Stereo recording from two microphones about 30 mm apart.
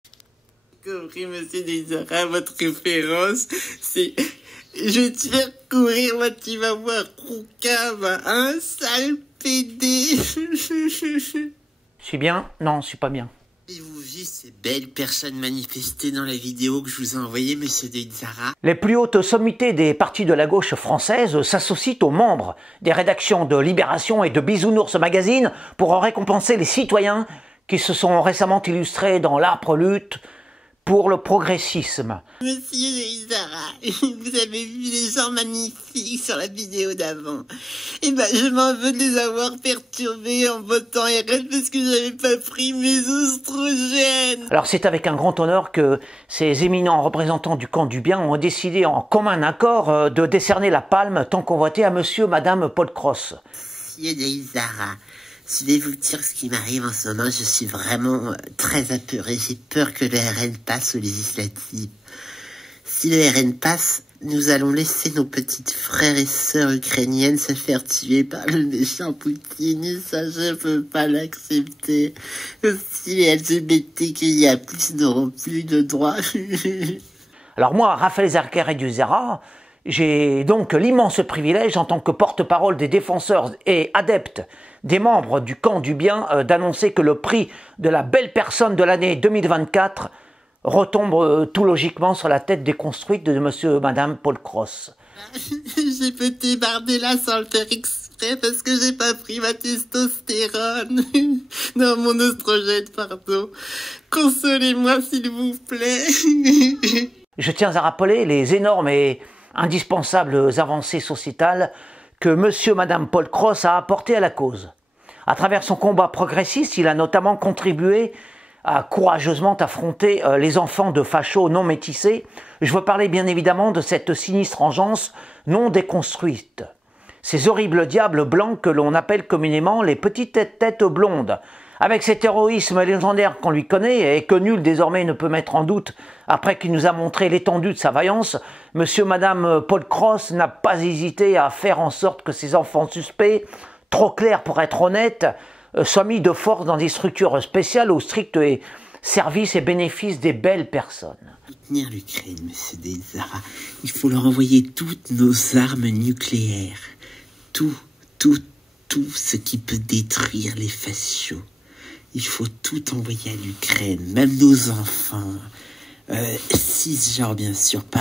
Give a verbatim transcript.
Compris, monsieur Deizara, votre référence, c'est... Je vais te faire courir, là, tu vas voir, Roucave, un sale pédé. Je suis bien? Non, je suis pas bien. Avez-vous vu ces belles personnes manifester dans la vidéo que je vous ai envoyée, monsieur Deizara? Les plus hautes sommités des partis de la gauche française s'associent aux membres des rédactions de Libération et de Bisounours Magazine pour en récompenser les citoyens qui se sont récemment illustrés dans l'âpre lutte pour le progressisme. Monsieur Deizara, vous avez vu les gens magnifiques sur la vidéo d'avant. Eh ben, je m'en veux de les avoir perturbés en votant R L parce que j'avais pas pris mes oestrogènes. Alors c'est avec un grand honneur que ces éminents représentants du camp du bien ont décidé en commun accord de décerner la palme tant convoitée à monsieur, madame Paul Cross. Monsieur Deizara, si je vais vous dire ce qui m'arrive en ce moment, je suis vraiment très apeuré. J'ai peur que le R N passe aux législatives. Si le R N passe, nous allons laisser nos petites frères et sœurs ukrainiennes se faire tuer par le méchant Poutine. Ça, je peux pas l'accepter. Si les L G B T Q I A plus, n'auront plus de droits. Alors moi, Raphaël Zerker-Deizara, j'ai donc l'immense privilège en tant que porte-parole des défenseurs et adeptes des membres du camp du bien euh, d'annoncer que le prix de la belle personne de l'année deux mille vingt-quatre retombe euh, tout logiquement sur la tête déconstruite de monsieur et madame Paul Cross. J'ai pété Bardella sans le faire exprès parce que j'ai pas pris ma testostérone. Non, mon oestrogène, pardon. Consolez-moi s'il vous plaît. Je tiens à rappeler les énormes et indispensables avancées sociétales que monsieur et madame Paul Cross a apporté à la cause. À travers son combat progressiste, il a notamment contribué à courageusement affronter euh, les enfants de fachos non métissés. Je veux parler bien évidemment de cette sinistre engeance non déconstruite. Ces horribles diables blancs que l'on appelle communément les petites têtes, têtes blondes. Avec cet héroïsme légendaire qu'on lui connaît et que nul désormais ne peut mettre en doute après qu'il nous a montré l'étendue de sa vaillance, monsieur et madame Paul Cross n'a pas hésité à faire en sorte que ces enfants suspects, trop clairs pour être honnêtes, soient mis de force dans des structures spéciales au strict service et bénéfice des belles personnes. Soutenir l'Ukraine, monsieur Deizara, il faut leur envoyer toutes nos armes nucléaires. Tout, tout, tout ce qui peut détruire les fachos. Il faut tout envoyer à l'Ukraine, même nos enfants. Euh, cisgenres, bien sûr, pas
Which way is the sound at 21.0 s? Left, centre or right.
Right.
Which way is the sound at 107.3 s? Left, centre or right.
Right.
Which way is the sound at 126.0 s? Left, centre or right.
Right.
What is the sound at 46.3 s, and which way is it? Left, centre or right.
Speech, right.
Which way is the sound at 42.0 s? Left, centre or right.
Centre.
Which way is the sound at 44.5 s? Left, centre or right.
Right.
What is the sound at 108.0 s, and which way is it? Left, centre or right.
Speech, right.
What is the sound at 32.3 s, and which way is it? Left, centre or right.
A woman's voice, centre.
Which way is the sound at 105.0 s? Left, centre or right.
Centre.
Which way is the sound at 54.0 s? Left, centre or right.
Centre.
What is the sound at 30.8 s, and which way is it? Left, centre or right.
Speech, right.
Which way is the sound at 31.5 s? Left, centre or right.
Right.